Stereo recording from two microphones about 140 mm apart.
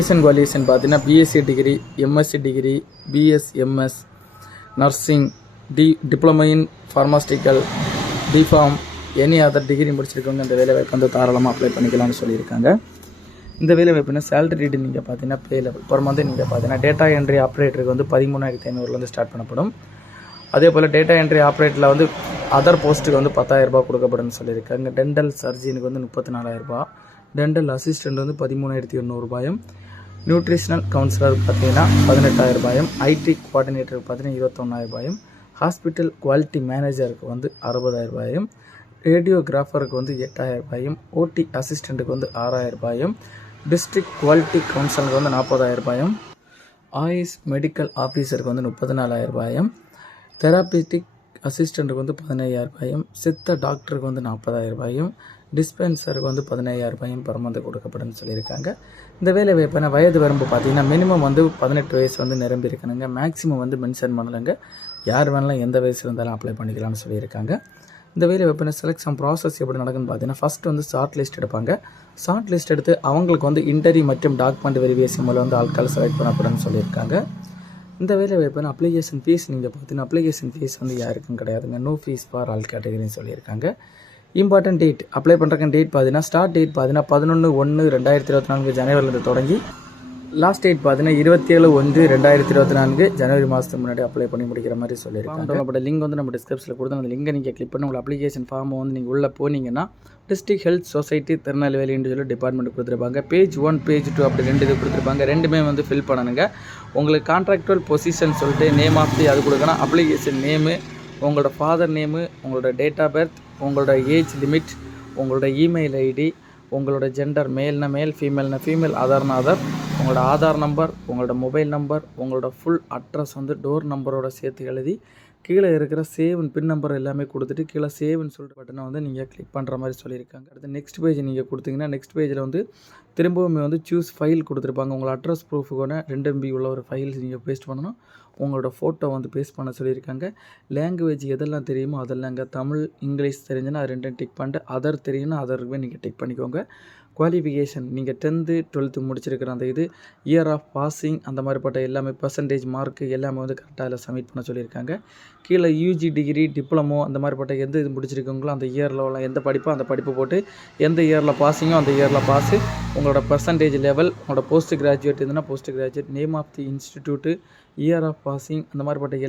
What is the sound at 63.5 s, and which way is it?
Speech, 30° left (ahead or behind).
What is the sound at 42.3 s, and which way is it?
Speech, 20° left (ahead or behind).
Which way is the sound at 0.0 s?
25° left (ahead or behind).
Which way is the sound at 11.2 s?
10° left (ahead or behind).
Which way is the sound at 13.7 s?
5° left (ahead or behind).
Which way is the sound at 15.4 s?
25° left (ahead or behind).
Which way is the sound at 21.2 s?
20° left (ahead or behind).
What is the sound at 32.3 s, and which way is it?
A man's voice, 25° left (ahead or behind).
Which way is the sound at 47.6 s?
20° left (ahead or behind).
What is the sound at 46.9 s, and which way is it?
Speech, 5° left (ahead or behind).